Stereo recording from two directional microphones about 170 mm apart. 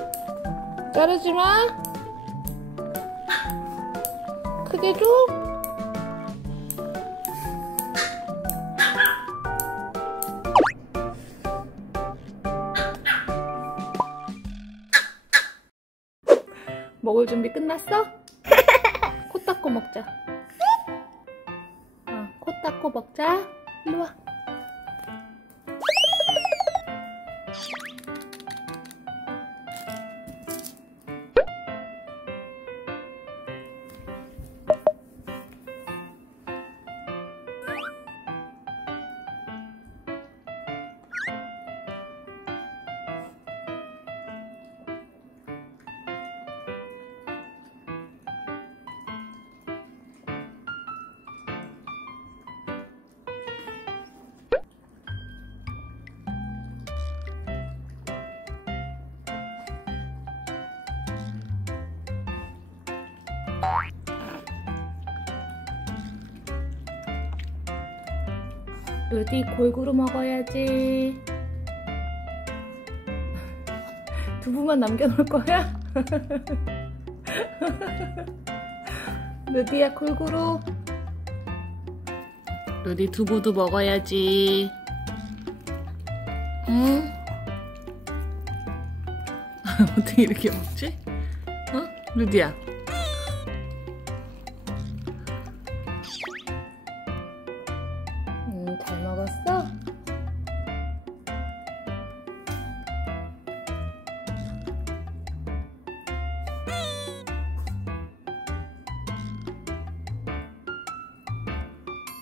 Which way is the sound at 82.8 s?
Centre (ahead or behind).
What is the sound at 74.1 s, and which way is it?
Speech, 10° left (ahead or behind).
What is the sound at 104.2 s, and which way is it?
Music, centre (ahead or behind).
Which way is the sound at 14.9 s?
10° left (ahead or behind).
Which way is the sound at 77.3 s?
10° left (ahead or behind).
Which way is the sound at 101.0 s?
Centre (ahead or behind).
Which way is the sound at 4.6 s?
30° right (ahead or behind).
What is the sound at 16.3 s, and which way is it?
Music, centre (ahead or behind).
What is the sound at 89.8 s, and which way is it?
Speech, centre (ahead or behind).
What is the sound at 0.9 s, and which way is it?
Speech, 35° right (ahead or behind).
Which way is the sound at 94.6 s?
Centre (ahead or behind).